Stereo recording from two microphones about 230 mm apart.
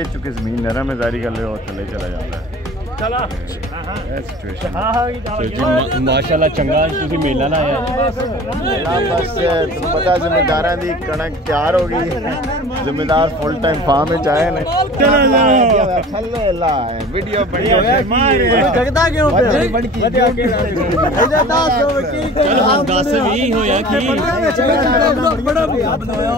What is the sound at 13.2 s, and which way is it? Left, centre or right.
Speech, right.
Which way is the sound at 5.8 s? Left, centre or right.
Right.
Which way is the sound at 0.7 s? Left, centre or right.
Centre.